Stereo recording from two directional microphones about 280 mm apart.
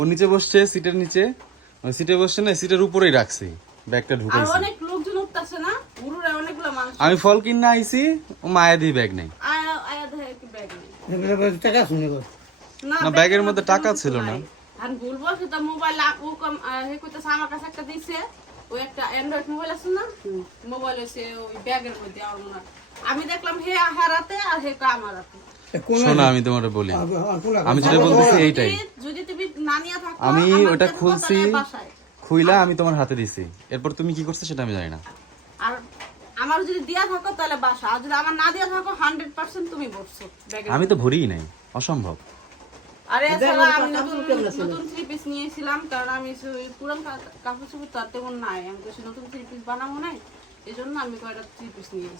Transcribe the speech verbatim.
ও নিচে বসছে সিটের নিচে, সিটে বসছে না, সিটের উপরেই রাখছে ব্যাগটা ঢুকাইছে। আর অনেক লোকজন উঠতাছে না, পুরোটা অনেকগুলো মানুষ। আমি ফল কিনা আইছি, ও মায়া দি ব্যাগ নাই। আয়া আয়া দেয় কি ব্যাগ নেই, টাকা শুনে গো না, ব্যাগের মধ্যে টাকা ছিল না। আর বলবো সেটা মোবাইল ও কম হে কইতাছে আমার কাছে একটা দিছে, ওই একটা অ্যান্ড্রয়েড মোবাইল আছে না, মোবাইল আছে ওই ব্যাগের মধ্যে। আর না আমি দেখলাম হে হারাতে আর হে আমার হাতে। শোনা আমি তোমারে বলি, আমি যেটা বলতেছি এইটাই, যদি তুমি নানিয়া থাকো আমি ওটা খুলছি, খুইলা আমি তোমার হাতে দিছি, এরপর তুমি কি করছো সেটা আমি জানি না। আর আমার যদি দিয়া থাকো তাহলে বাসা, আর যদি আমার না দিয়া থাকো হান্ড্রেড পার্সেন্ট তুমি বসছো ব্যাগে। আমি তো ভরিই নাই, অসম্ভব। আরে আসলে আমি নতুন নতুন থ্রি পিস নিয়েছিলাম, কারণ আমি পুরান কাপড় চোপড় তার তেমন নাই, আমি কিছু নতুন থ্রি পিস বানাবো নাই, এই জন্য আমি কয়টা থ্রি পিস নিয়েছি।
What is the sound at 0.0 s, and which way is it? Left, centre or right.
Speech, centre.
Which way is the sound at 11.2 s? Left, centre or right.
Left.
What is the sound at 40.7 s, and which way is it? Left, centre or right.
Speech, centre.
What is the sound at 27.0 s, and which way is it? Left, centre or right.
Speech, left.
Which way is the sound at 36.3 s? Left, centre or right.
Centre.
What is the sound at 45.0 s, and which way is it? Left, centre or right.
Speech, centre.